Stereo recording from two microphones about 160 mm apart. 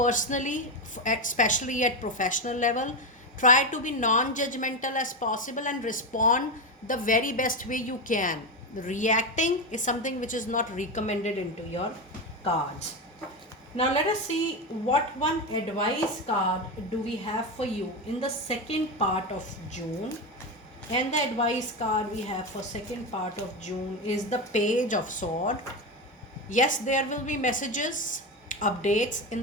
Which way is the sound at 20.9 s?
45° left (ahead or behind).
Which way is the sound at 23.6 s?
45° left (ahead or behind).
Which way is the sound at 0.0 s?
50° left (ahead or behind).